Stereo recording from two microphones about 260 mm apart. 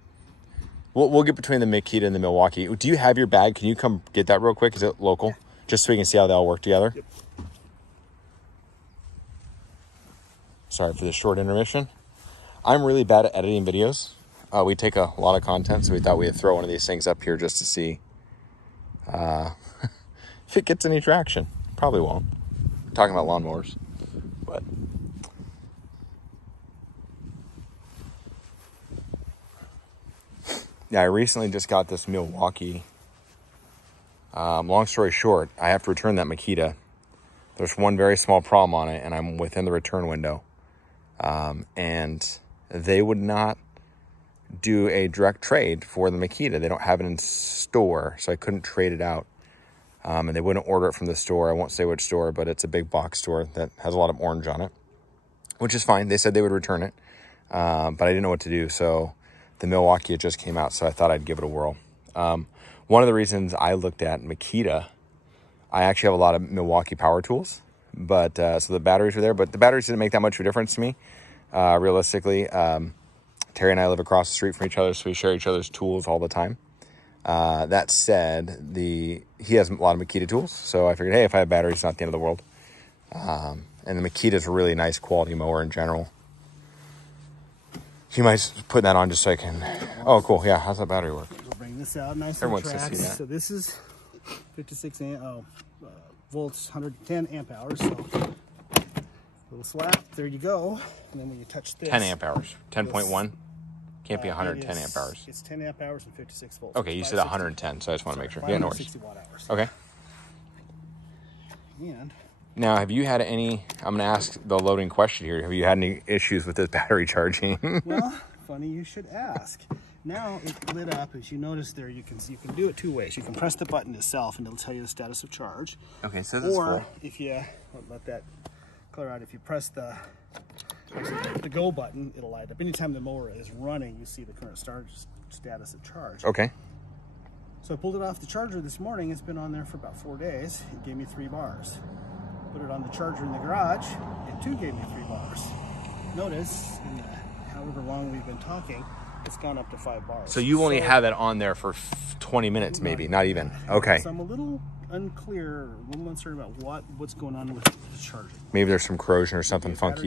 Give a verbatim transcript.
We'll, we'll get between the Makita and the Milwaukee. Do you have your bag? Can you come get that real quick? Is it local? Yeah. Just so we can see how they all work together. Yep. Sorry for the short intermission. I'm really bad at editing videos. Uh, we take a lot of content, so we thought we'd throw one of these things up here just to see uh, if it gets any traction. Probably won't. I'm talking about lawnmowers, but yeah, I recently just got this Milwaukee. Um, long story short, I have to return that Makita. There's one very small problem on it, and I'm within the return window. Um, and they would not do a direct trade for the Makita. They don't have it in store, so I couldn't trade it out. Um, and they wouldn't order it from the store. I won't say which store, but it's a big box store that has a lot of orange on it, which is fine. They said they would return it, um, but I didn't know what to do. So the Milwaukee, it just came out, so I thought I'd give it a whirl. Um, one of the reasons I looked at Makita, I actually have a lot of Milwaukee power tools, but uh, so the batteries were there, but the batteries didn't make that much of a difference to me, uh, realistically. Um, Terry and I live across the street from each other, so we share each other's tools all the time. Uh, that said, the he has a lot of Makita tools, so I figured, hey, if I have batteries, it's not the end of the world. Um, and the Makita is a really nice quality mower in general. You might put that on just so I can... Oh, cool. Yeah, how's that battery work? We'll bring this out nice and tracks. See that. So this is fifty-six amp, oh, uh, volts, one hundred ten amp hours. So little slap, there you go. And then when you touch this... ten amp hours. ten point one? Can't be one hundred ten uh, amp hours. It's ten amp hours and fifty-six volts. Okay, you said one hundred ten, so I just want to make sure. Yeah, no worries. sixty watt hours. Okay. And now, have you had any, I'm going to ask the loading question here. Have you had any issues with this battery charging? Well, funny you should ask. Now it lit up. As you notice there, you can you can do it two ways. You can press the button itself and it'll tell you the status of charge. Okay, so this Or full. if you, well, let that clear out. If you press the the go button, it'll light up. Anytime the mower is running, you see the current start status of charge. Okay. So I pulled it off the charger this morning. It's been on there for about four days. It gave me three bars. Put it on the charger in the garage. It too gave me three bars. Notice, in the, however long we've been talking, it's gone up to five bars. So you only so, had that on there for twenty minutes, maybe, not even. Okay. So I'm a little unclear, a little uncertain about what what's going on with the charging. Maybe there's some corrosion or something funky.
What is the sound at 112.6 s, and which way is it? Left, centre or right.
Speech, centre.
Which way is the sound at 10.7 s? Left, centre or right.
Left.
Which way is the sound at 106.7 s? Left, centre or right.
Centre.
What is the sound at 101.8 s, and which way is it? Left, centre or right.
Speech, centre.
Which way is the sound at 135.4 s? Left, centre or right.
Left.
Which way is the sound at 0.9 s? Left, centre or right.
Centre.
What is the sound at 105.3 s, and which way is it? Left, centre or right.
Speech, left.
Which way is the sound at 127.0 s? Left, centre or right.
Left.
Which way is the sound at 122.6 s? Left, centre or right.
Left.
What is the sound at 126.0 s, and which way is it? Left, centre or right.
Speech, centre.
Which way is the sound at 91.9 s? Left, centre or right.
Centre.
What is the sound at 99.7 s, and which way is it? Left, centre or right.
Speech, centre.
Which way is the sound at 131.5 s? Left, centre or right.
Left.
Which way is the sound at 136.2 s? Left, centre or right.
Centre.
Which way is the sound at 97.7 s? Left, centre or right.
Centre.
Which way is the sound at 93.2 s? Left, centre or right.
Centre.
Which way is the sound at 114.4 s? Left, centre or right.
Centre.